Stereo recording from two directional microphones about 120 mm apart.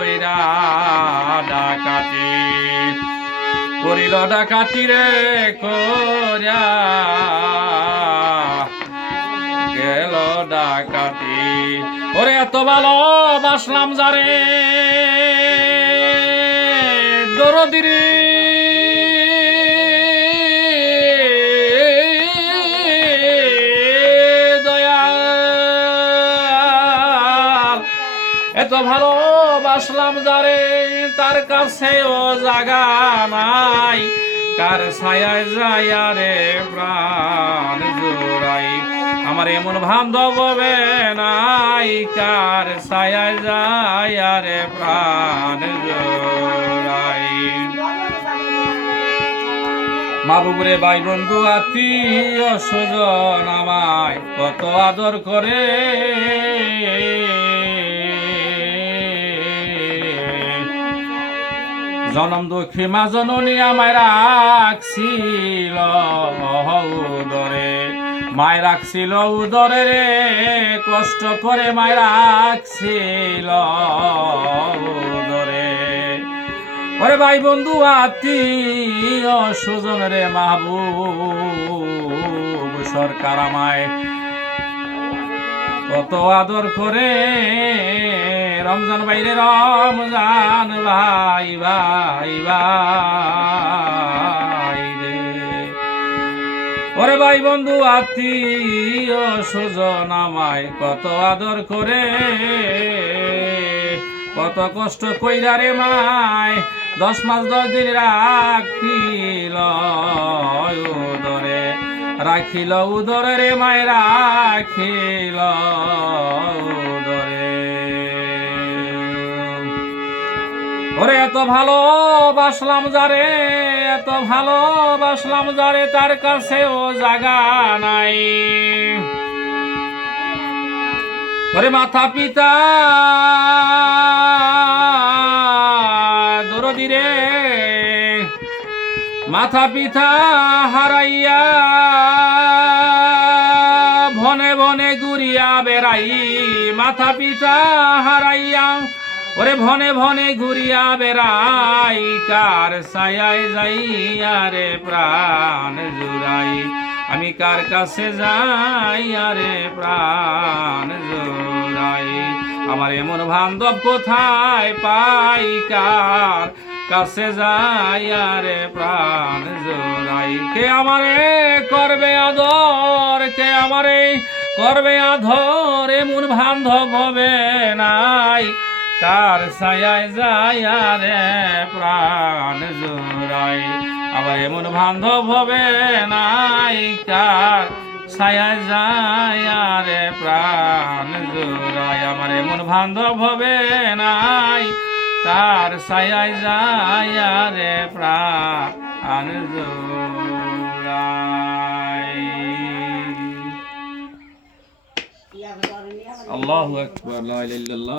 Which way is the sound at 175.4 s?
55° right (ahead or behind).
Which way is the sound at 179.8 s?
40° right (ahead or behind).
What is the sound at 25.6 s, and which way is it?
Music, 20° right (ahead or behind).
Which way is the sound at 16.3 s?
40° right (ahead or behind).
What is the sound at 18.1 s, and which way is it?
Music, 30° right (ahead or behind).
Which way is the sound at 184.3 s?
40° right (ahead or behind).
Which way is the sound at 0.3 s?
40° right (ahead or behind).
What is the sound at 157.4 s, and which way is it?
Speech, 30° right (ahead or behind).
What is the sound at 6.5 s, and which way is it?
Music, 40° right (ahead or behind).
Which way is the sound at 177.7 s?
30° right (ahead or behind).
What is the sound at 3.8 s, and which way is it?
Music, 45° right (ahead or behind).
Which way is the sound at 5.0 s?
40° right (ahead or behind).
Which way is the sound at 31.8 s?
25° right (ahead or behind).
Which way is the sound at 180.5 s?
30° right (ahead or behind).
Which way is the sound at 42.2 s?
20° right (ahead or behind).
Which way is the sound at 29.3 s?
30° right (ahead or behind).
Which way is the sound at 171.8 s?
40° right (ahead or behind).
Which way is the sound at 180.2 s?
55° right (ahead or behind).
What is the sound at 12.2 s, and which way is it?
Music, 40° right (ahead or behind).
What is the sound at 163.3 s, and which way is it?
Music, 35° right (ahead or behind).